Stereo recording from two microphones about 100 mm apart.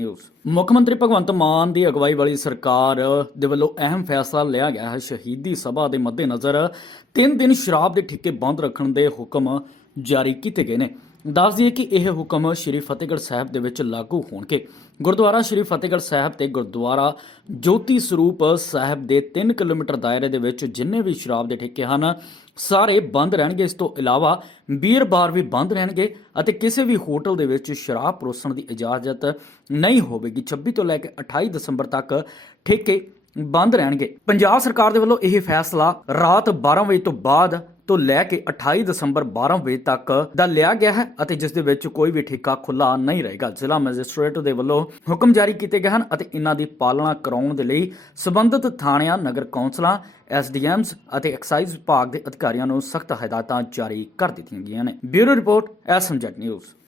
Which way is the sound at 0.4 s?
50° left (ahead or behind).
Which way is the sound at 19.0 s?
60° left (ahead or behind).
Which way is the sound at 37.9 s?
35° left (ahead or behind).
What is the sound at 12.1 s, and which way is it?
Speech, 45° left (ahead or behind).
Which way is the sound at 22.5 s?
55° left (ahead or behind).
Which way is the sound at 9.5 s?
75° left (ahead or behind).